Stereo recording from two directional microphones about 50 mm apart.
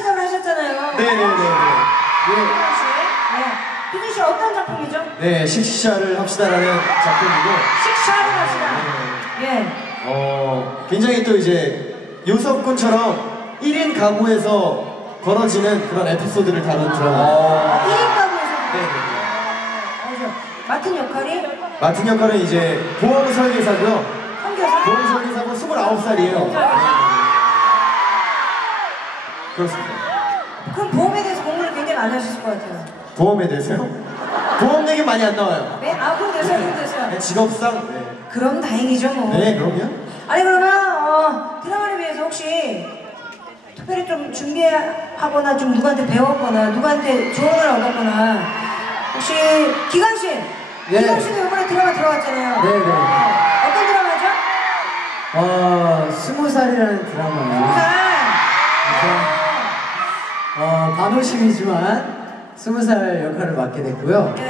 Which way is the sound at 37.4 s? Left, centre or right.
Left.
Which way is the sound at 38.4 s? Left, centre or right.
Centre.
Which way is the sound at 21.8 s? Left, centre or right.
Centre.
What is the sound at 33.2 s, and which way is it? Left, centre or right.
Speech, centre.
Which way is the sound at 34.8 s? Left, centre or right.
Centre.